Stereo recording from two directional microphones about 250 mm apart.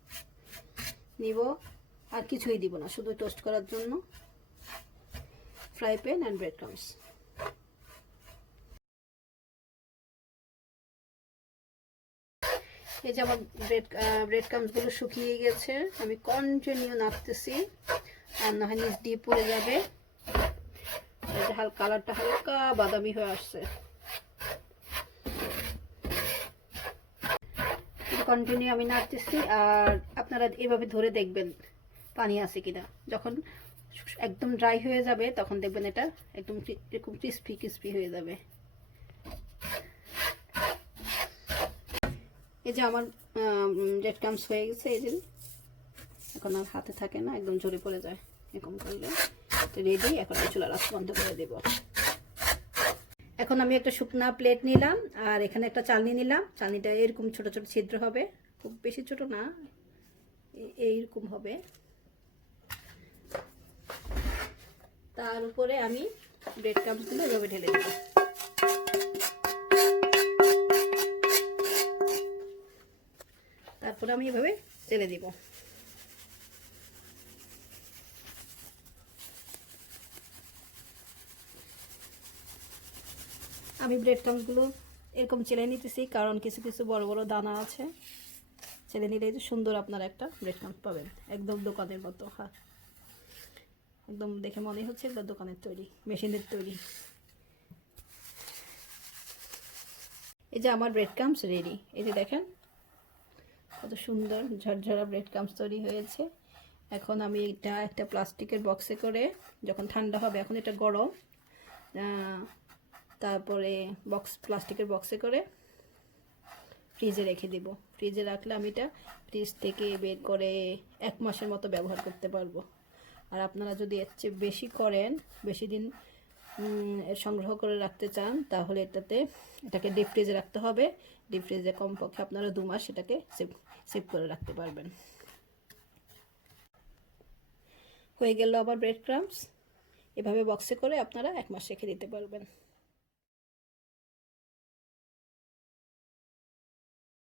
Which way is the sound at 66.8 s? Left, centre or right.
Right.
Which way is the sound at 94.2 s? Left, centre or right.
Right.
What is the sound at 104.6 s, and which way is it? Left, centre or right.
Speech, right.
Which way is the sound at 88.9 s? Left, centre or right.
Right.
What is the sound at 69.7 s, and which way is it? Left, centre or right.
Music, right.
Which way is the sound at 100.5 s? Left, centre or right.
Right.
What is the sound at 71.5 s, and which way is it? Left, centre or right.
Filing, right.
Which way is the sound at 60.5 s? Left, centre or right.
Right.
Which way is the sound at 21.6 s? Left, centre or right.
Centre.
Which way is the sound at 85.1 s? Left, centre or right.
Right.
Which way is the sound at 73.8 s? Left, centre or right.
Right.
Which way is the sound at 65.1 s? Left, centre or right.
Centre.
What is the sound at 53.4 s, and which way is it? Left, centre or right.
Speech, right.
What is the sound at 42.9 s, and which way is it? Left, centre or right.
Speech, centre.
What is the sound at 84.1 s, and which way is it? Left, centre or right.
A woman's voice, right.